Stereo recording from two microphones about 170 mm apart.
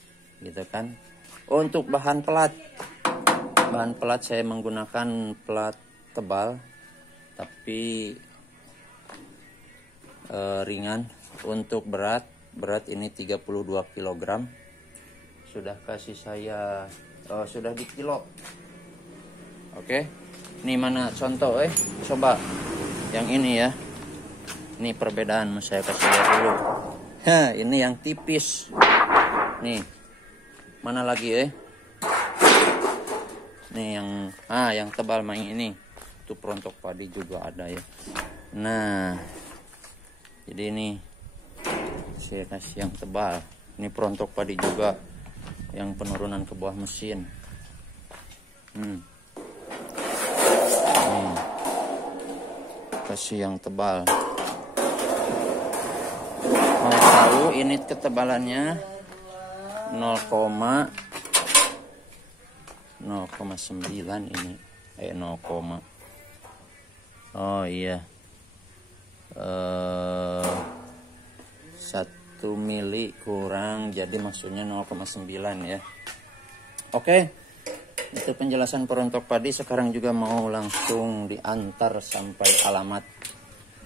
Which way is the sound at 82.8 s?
20° right (ahead or behind).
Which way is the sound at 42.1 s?
20° right (ahead or behind).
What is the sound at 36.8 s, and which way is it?
Speech, 25° right (ahead or behind).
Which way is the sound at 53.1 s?
Centre (ahead or behind).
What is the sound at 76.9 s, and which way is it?
Dishes, 40° right (ahead or behind).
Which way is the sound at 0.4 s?
15° right (ahead or behind).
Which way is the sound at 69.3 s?
5° left (ahead or behind).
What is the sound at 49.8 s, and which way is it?
Rub, centre (ahead or behind).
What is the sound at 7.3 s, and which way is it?
Speech, 10° left (ahead or behind).